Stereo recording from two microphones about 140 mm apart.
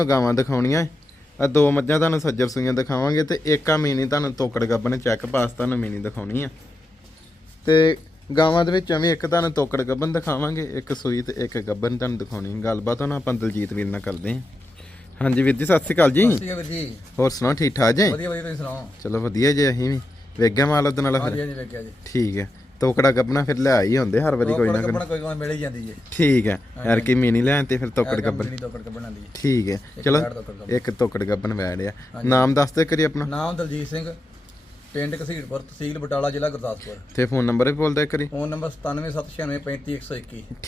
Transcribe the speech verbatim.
ਗਾਵਾਂ ਦਿਖਾਉਣੀਆਂ ਆ ਦੋ ਮੱਝਾਂ ਤੁਹਾਨੂੰ ਸੱਜਰ ਸੂਈਆਂ ਦਿਖਾਵਾਂਗੇ ਤੇ ਇੱਕ ਆ ਮੀਨੀ ਤੁਹਾਨੂੰ ਤੋਕੜ ਗੱਬਨ ਚੈੱਕ ਪਾਸ ਤੁਹਾਨੂੰ ਮੀਨੀ ਦਿਖਾਉਣੀ ਆ ਤੇ ਗਾਵਾਂ ਦੇ ਵਿੱਚ ਐਵੇਂ ਇੱਕ ਤੁਹਾਨੂੰ ਤੋਕੜ ਗੱਬਨ ਦਿਖਾਵਾਂਗੇ ਇੱਕ ਸੂਈ ਤੇ ਇੱਕ ਗੱਬਨ ਤੁਹਾਨੂੰ ਦਿਖਾਉਣੀ ਗੱਲਬਾਤ ਹੁਣ ਆਪਾਂ ਦਲਜੀਤ ਵੀਰ ਨਾਲ ਕਰਦੇ ਹਾਂ ਹਾਂਜੀ ਵੀਰ ਜੀ ਸਤਿ ਸ਼੍ਰੀ ਅਕਾਲ ਜੀ ਸਤਿ ਸ਼੍ਰੀ ਅਕਾਲ ਜੀ ਹੋਰ ਸੁਣਾਓ ਠੀਕ ਠਾਕ ਜੀ ਵਧੀਆ ਵਧੀਆ ਤੁਸੀਂ ਸੁਣਾਓ ਚਲੋ ਵਧੀਆ ਜੀ ਅਸੀਂ ਵੀ ਵੇਖ ਗਿਆ ਮਾਲ ਉਹਦੇ ਨਾਲ ਫਿਰ ਹਾਂਜੀ ਵੇਖ ਗਿਆ ਜੀ ਠੀਕ ਹੈ ਤੋਕੜਾ ਗੱਬਣਾ ਫਿਰ ਲੈ ਆਈ ਹੁੰਦੇ ਹਰ ਵਾਰੀ ਕੋਈ ਨਾ ਕੋਈ ਕੋਈ ਕੋਈ ਮਿਲ ਹੀ ਜਾਂਦੀ ਜੀ ਠੀਕ ਹੈ ਯਾਰ ਕੀ ਮੀਨੀ ਲੈਣ ਤੇ ਫਿਰ ਤੋਕੜ ਗੱਬਣ ਤੋਕੜ ਗੱਬਣ ਆਂਦੀ ਠੀਕ ਹੈ ਚਲੋ ਇੱਕ ਤੋਕੜ ਗੱਬਣ ਵੈੜ ਆ ਨਾਮ ਦੱਸ ਦੇ ਕਰੀ ਆਪਣਾ ਨਾਮ ਦਲਜੀਤ ਸਿੰਘ ਪਿੰਡ ਘਸੀੜਪੁਰ ਤਹਿਸੀਲ ਬਟਾਲਾ ਜ਼ਿਲ੍ਹਾ ਗੁਰਦਾਸਪੁਰ ਤੇ ਫੋਨ ਨੰਬਰ ਵੀ ਬੋਲ ਦੇ ਕਰੀ ਫੋਨ ਨੰਬਰ ਸਤਾਨਵੇਂ ਸੱਤ ਛਿਆਨਵੇਂ ਪੈਂਤੀ ਇੱਕ ਸੌ ਇੱਕੀ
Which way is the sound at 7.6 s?
35° left (ahead or behind).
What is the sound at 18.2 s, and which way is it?
Speech, 10° left (ahead or behind).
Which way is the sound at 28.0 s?
10° left (ahead or behind).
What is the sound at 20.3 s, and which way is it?
A man's voice, 25° left (ahead or behind).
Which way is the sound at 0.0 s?
25° left (ahead or behind).